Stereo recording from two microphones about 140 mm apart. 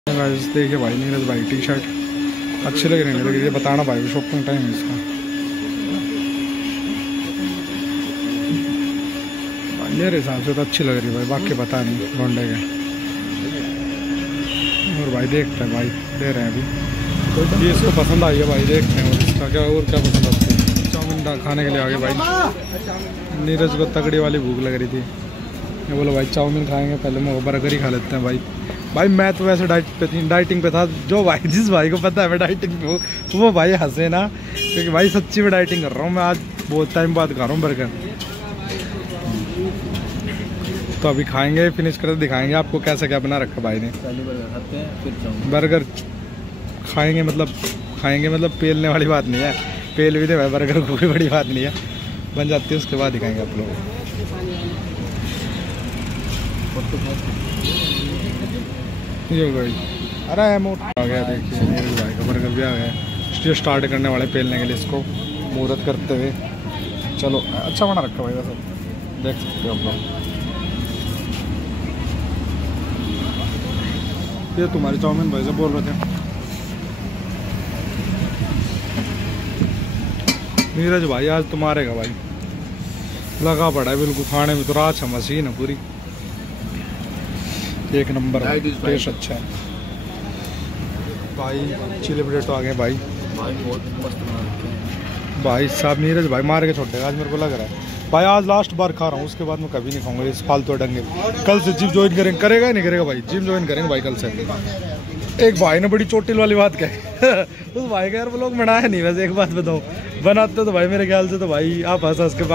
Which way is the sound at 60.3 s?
Centre (ahead or behind).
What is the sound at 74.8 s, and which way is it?
Speech, centre (ahead or behind).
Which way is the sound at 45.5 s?
15° right (ahead or behind).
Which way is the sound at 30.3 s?
20° right (ahead or behind).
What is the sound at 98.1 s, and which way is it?
Speech, centre (ahead or behind).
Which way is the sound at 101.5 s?
Centre (ahead or behind).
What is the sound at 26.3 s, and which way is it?
Speech, 25° right (ahead or behind).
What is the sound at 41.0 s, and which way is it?
Speech, 5° right (ahead or behind).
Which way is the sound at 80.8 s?
5° right (ahead or behind).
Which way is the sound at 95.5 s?
20° right (ahead or behind).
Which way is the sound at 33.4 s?
25° right (ahead or behind).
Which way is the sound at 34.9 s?
15° right (ahead or behind).